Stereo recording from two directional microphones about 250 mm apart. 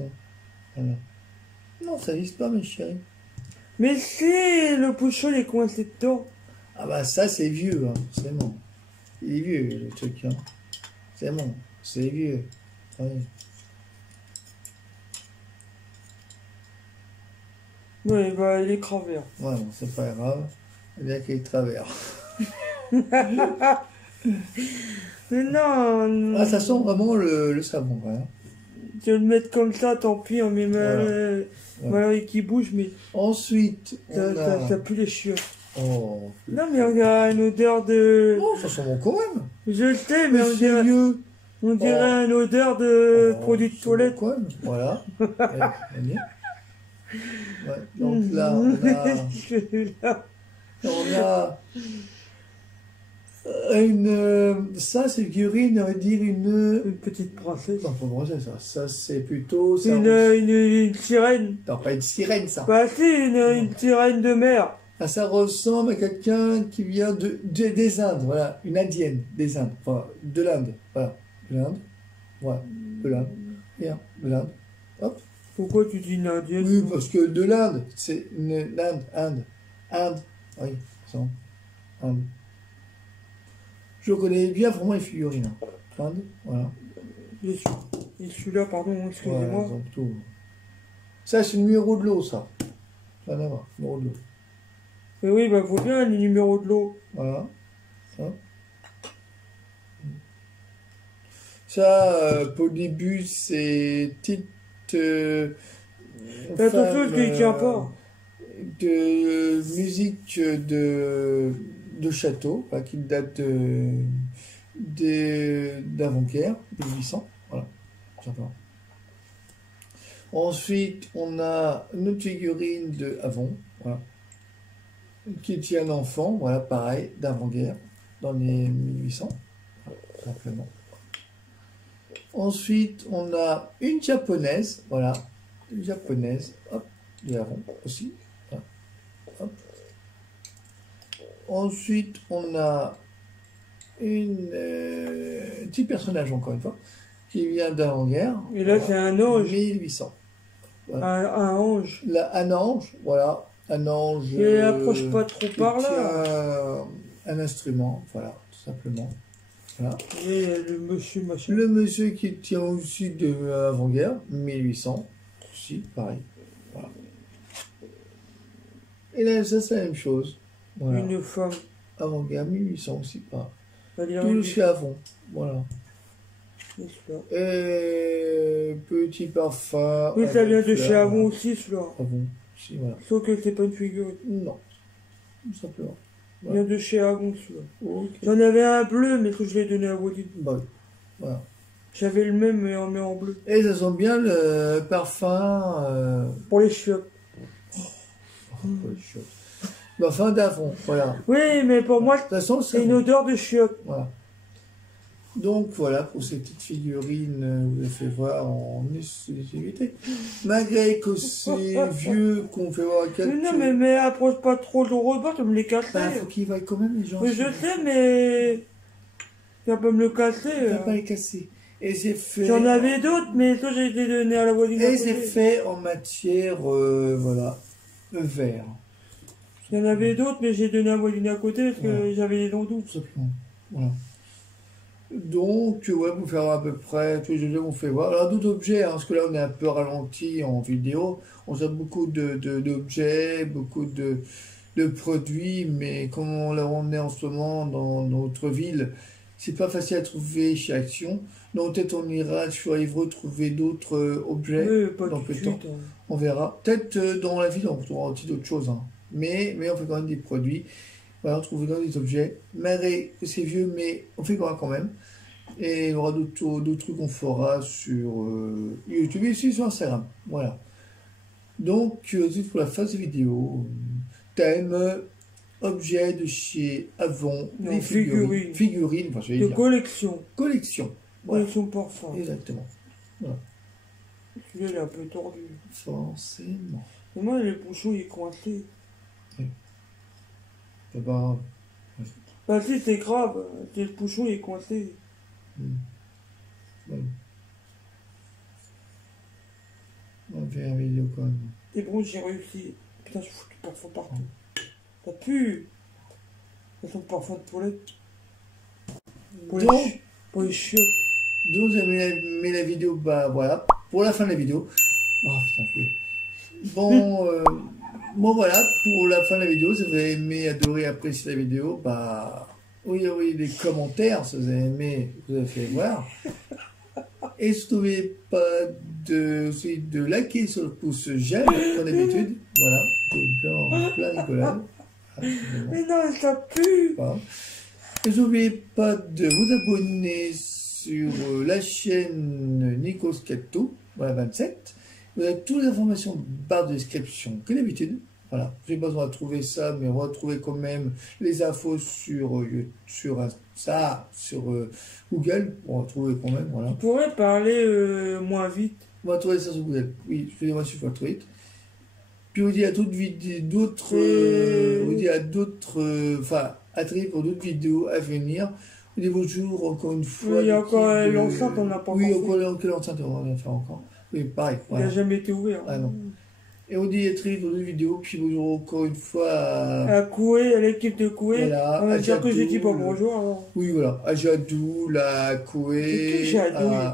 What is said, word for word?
Voilà. Non, ça vise pas, mes chéris. Mais si le pouchon est coincé dedans. Ah bah ça, c'est vieux, hein. C'est bon. Il est vieux, le truc, hein. C'est bon, c'est vieux. Oui. Oui, bah il est travers. Ouais, bon, c'est pas grave. Il y a qu'il est travers. Mais non. Ah, ça sent vraiment le, le savon, ouais. Tu veux le mettre comme ça, tant pis, on met mal, voilà. Mal qui bouge, mais. Ensuite, on ça, a... ça, ça pue les chiottes. Oh. Non, mais on a une odeur de. Non, ça sent bon quand même. Je sais, mais, mais on dirait. Mieux. On dirait oh. Une odeur de oh, produit de toilette. Quoi, voilà. Ouais, donc là, on a. On a. Une, ça c'est figurine, on va dire une... Une petite princesse. Non, faut c'est ça. Ça c'est plutôt... Ça, une, on... une, une sirène. Non, pas une sirène ça. Bah si, une, une sirène de mer. Ah, ça ressemble à quelqu'un qui vient de, de, des Indes, voilà. Une indienne, des Indes. Enfin, de l'Inde, voilà. De l'Inde. Voilà, de l'Inde. Bien, de l'Inde. Hop. Pourquoi tu dis une indienne? Oui, parce que de l'Inde, c'est une Inde, Inde. Inde. Oui, ça. Inde. Je connais bien vraiment les figurines. Inde, voilà. Et celui-là, pardon, excusez-moi. Ouais, ça, c'est le numéro de l'eau, ça. Ça va voir, numéro de l'eau. Mais oui, bah, faut bien les numéros de l'eau. Voilà. Ça, ça euh, pour le début, c'est petite. Euh, Fais attention, ce qui tient pas. De musique de. de château, enfin, qui date d'avant-guerre, mille huit cents, voilà, simplement. Ensuite, on a une autre figurine de Avon, voilà, qui tient un enfant, voilà, pareil, d'avant-guerre, dans les mille huit cents, simplement. Ensuite, on a une japonaise, voilà, une japonaise, hop, de Avon aussi, voilà, hop. Ensuite, on a une euh, petit personnage, encore une fois, qui vient d'avant-guerre. Et là, voilà, c'est un ange. mille huit cents. Voilà. Un, un ange. Là, un ange, voilà. Un ange. Et euh, approche pas trop par là. Un, un instrument, voilà, tout simplement. Voilà. Et le monsieur, machin. Le monsieur qui tient aussi de euh, avant-guerre, mille huit cents. Aussi, pareil. Voilà. Et là, ça, c'est la même chose. Voilà. Une femme. Avant-guerre, mille huit cents aussi, pas. Tout chez Avon, voilà. Et petit parfum. Oui, ça vient de chez Avon aussi, celui-là. Avon, si, voilà. Sauf que c'est pas une figurine. Non, tout simplement. Voilà. Il vient de chez Avon, celui-là. Okay. J'en avais un bleu, mais que je l'ai donné à Wally. Bah oui, voilà. J'avais le même, mais en, mais en bleu. Et ça sent bien le parfum. Euh... Pour les chiottes. Oh, pour les chiottes. Enfin, d'Avon, voilà. Oui, mais pour moi, c'est une odeur de chiottes. Voilà. Donc voilà pour ces petites figurines, vous avez fait voir en exclusivité. Malgré que c'est vieux qu'on fait voir à quatre. Mais non, mais, mais approche pas trop le rebord, tu vas me les casser. Bah, faut qu'ils vaillent quand même les gens. Oui, je sais, mais. Tu vas pas me le casser. Tu vas euh... pas les casser. Et c'est fait. J'en avais d'autres, mais toi j'ai été donné à la voisine. Et c'est fait en matière, euh, voilà, verre. J'en avais d'autres, mais j'ai donné à la voisine à côté parce que ouais. J'avais les dents douces. Voilà. Donc, ouais, vous faire à peu près, tous les objets vous fait voir. Alors, d'autres objets, hein, parce que là, on est un peu ralenti en vidéo. On a beaucoup d'objets, de, beaucoup de, de produits, mais comme là, on est en ce moment dans notre ville, c'est pas facile à trouver chez Action. Donc, peut-être on ira sur Évreux trouver d'autres euh, objets. Oui, pas dans peu de temps. Hein. On verra. Peut-être euh, dans la ville, on trouvera aussi d'autres choses. Hein. Mais, mais on fait quand même des produits. Voilà, on trouve dans des objets. Malgré que c'est vieux, mais on fait quand même. Et il y aura d'autres trucs qu'on fera sur euh, YouTube et aussi sur Instagram. Voilà. Donc, c'est pour la phase vidéo. Thème, objet de chez Avon, non, les figurines. Figurines, figurines enfin, de dire. collection. Collection. Voilà. Collection parfum. Exactement. Voilà. Celui-là, il est un peu tordu. Forcément. Mais moi, les bouchons, il est coincé. Oui. C'est pas grave. Bah si, c'est grave. Le bouchon, il est coincé. Mmh. Ouais. On fait une vidéo quand même. C'est bon, j'ai réussi. Putain, je fous du parfum partout. Ça pue. Ça sent le parfum de toilette. Pour, donc, les, pour les chiottes. Donc, vous avez mis la vidéo, bah voilà. Pour la fin de la vidéo. Oh putain, je fais. Bon, euh, bon voilà, pour la fin de la vidéo, si vous avez aimé, adoré, apprécié la vidéo, bah. Oui, oui, des commentaires, si vous avez aimé, vous avez fait voir. Et si vous n'oubliez pas de, aussi de liker sur le pouce j'aime, comme d'habitude. Voilà, c'est plein Nicolas. Ah, mais non, ça pue. Voilà. Et n'oubliez pas de vous abonner sur la chaîne Nikos Kato, voilà vingt-sept. Vous avez toutes les informations en barre de description, comme d'habitude. Voilà, j'ai pas besoin de trouver ça, mais retrouver quand même les infos sur, euh, sur ça, sur euh, Google, pour retrouver quand même, voilà. Tu pourrais parler euh, moins vite. On va trouver ça sur Google, oui, excusez-moi si je fois trop vite. Puis vous dit à d'autres vidéos, d'autres, euh, vous dit à d'autres, enfin, euh, à très pour d'autres vidéos à venir. Vous dites bonjour encore une fois. Oui, il y a encore euh, l'enceinte, on n'a pas oui, encore. Oui, encore l'enceinte, on va faire encore. Oui, pareil. Voilà. Il n'a jamais été ouvert. Ah non. Et on dit à très vite dans une vidéo, puis bonjour encore une fois à, à Koué, à l'équipe de Koué. Voilà, on va dire que je dis pas bonjour. Alors. Oui, voilà, à Jadou, à Koué, à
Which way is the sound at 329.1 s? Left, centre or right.
Centre.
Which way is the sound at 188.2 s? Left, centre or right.
Centre.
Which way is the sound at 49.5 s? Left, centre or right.
Centre.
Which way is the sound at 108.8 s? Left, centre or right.
Centre.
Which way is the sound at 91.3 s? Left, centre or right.
Centre.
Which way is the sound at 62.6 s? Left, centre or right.
Centre.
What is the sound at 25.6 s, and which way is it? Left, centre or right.
Speech, centre.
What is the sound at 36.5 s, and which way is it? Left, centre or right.
Speech, centre.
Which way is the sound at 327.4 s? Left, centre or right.
Centre.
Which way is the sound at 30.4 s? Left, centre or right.
Centre.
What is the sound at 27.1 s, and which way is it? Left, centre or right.
Speech, centre.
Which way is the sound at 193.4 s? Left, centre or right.
Centre.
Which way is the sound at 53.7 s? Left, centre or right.
Centre.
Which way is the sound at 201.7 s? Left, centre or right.
Centre.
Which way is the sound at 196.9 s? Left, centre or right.
Centre.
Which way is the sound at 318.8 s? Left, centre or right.
Centre.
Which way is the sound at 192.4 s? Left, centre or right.
Centre.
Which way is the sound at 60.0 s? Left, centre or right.
Centre.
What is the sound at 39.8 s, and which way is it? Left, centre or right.
Speech, centre.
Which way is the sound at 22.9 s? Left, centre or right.
Centre.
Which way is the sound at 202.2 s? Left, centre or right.
Centre.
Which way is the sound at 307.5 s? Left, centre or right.
Centre.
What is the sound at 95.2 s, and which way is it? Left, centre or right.
Speech, centre.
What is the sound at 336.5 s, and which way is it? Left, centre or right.
Speech, centre.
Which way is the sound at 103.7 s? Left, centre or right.
Centre.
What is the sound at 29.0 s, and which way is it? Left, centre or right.
Speech, centre.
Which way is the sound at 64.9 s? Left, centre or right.
Centre.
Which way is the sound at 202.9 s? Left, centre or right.
Centre.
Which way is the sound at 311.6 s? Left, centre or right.
Centre.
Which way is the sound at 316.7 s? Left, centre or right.
Centre.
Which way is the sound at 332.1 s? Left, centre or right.
Centre.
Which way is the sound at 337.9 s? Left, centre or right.
Centre.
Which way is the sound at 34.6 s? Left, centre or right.
Centre.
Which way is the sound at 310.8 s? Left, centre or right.
Centre.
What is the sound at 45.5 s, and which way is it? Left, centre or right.
Speech, centre.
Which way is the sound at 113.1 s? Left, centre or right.
Centre.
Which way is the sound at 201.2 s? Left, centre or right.
Centre.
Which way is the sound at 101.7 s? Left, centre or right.
Centre.